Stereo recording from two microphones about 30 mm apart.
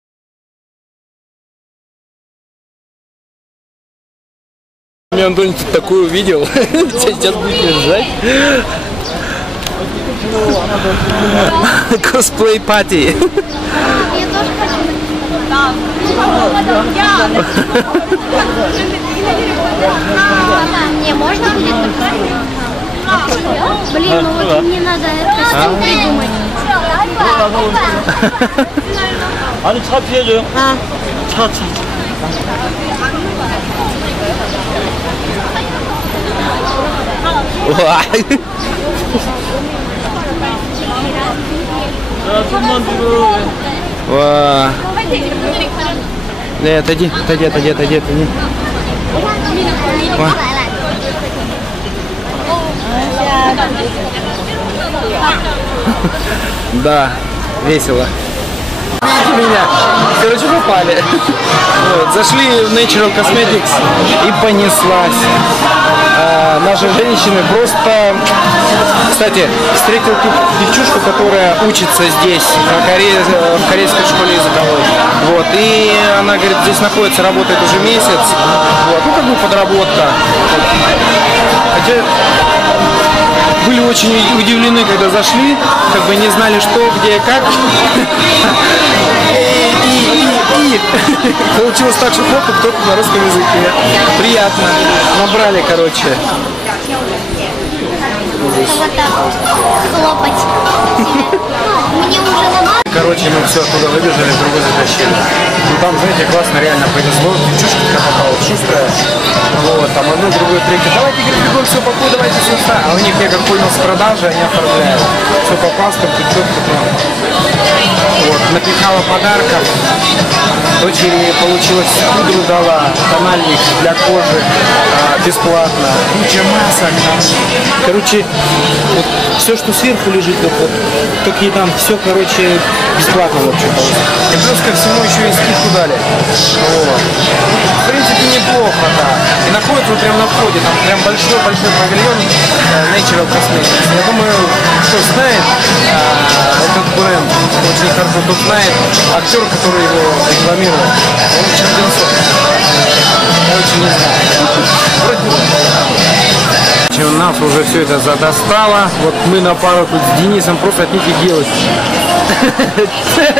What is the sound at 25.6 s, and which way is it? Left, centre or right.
Speech, centre.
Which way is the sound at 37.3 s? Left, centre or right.
Centre.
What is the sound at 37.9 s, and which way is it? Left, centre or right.
Speech, centre.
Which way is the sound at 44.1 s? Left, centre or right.
Right.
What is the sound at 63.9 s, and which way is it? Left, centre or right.
Speech, centre.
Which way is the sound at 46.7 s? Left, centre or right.
Centre.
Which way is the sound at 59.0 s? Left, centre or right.
Centre.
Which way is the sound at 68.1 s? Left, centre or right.
Centre.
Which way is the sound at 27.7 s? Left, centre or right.
Centre.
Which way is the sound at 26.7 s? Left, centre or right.
Centre.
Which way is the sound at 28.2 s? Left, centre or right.
Right.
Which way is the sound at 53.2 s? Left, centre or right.
Right.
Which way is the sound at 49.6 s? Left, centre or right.
Centre.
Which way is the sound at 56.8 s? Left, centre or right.
Right.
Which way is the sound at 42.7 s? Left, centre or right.
Centre.